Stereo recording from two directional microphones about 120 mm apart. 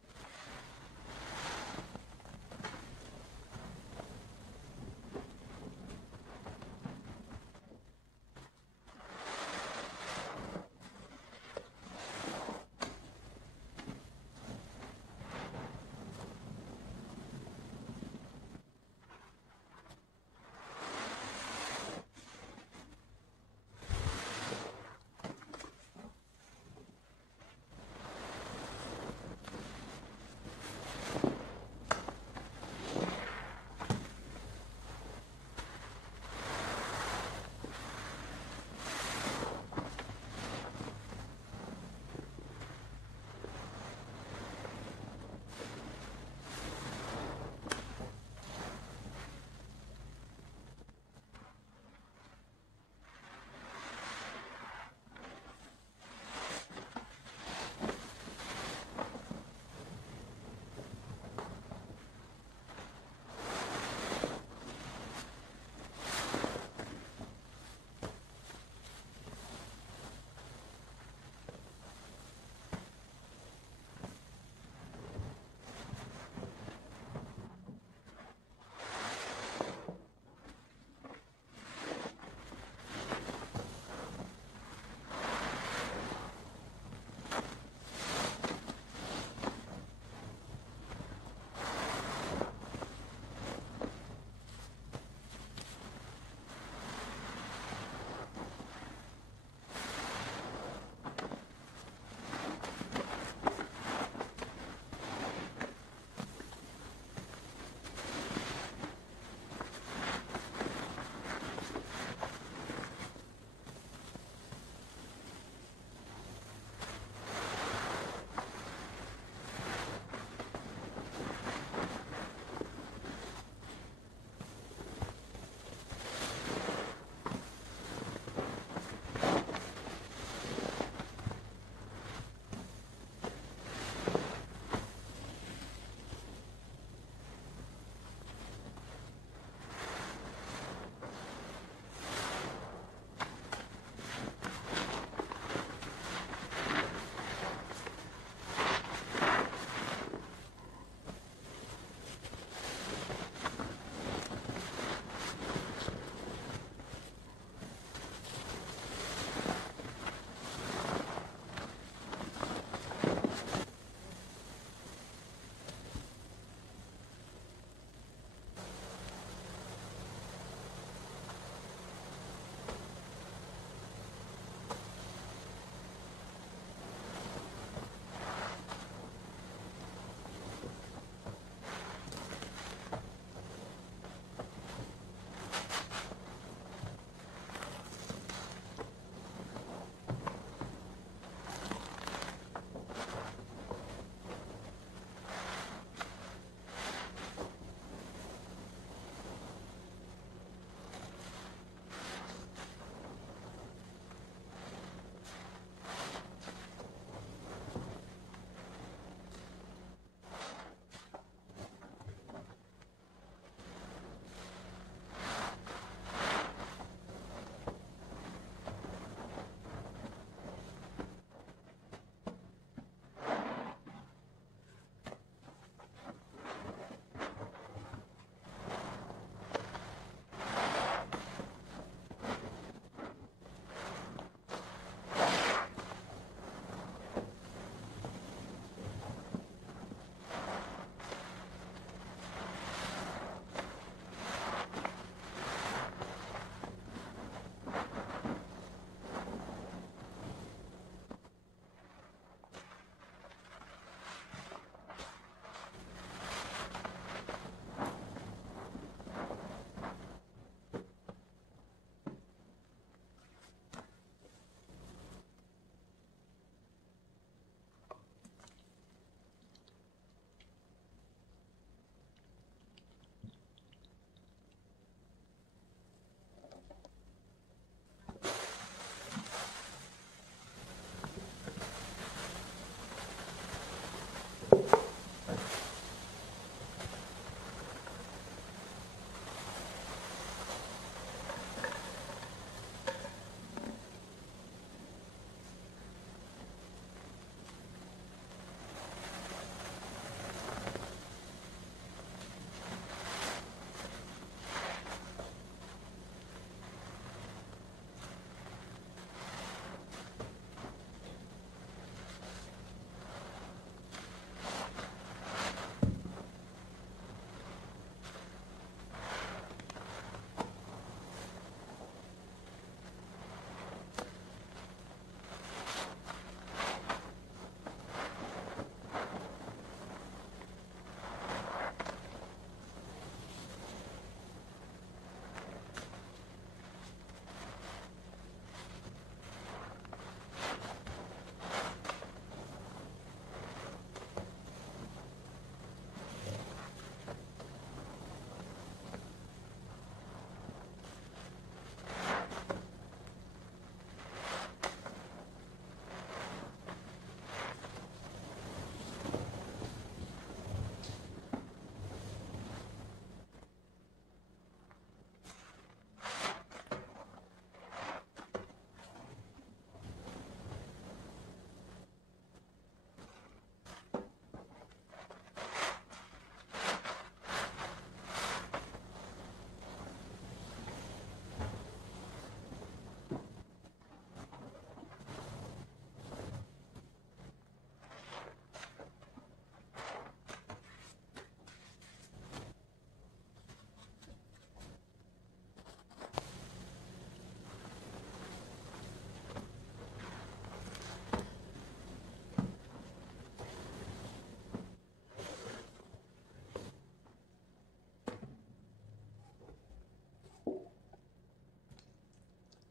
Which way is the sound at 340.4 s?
Centre (ahead or behind).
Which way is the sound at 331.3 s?
15° left (ahead or behind).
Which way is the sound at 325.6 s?
Centre (ahead or behind).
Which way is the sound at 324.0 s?
5° right (ahead or behind).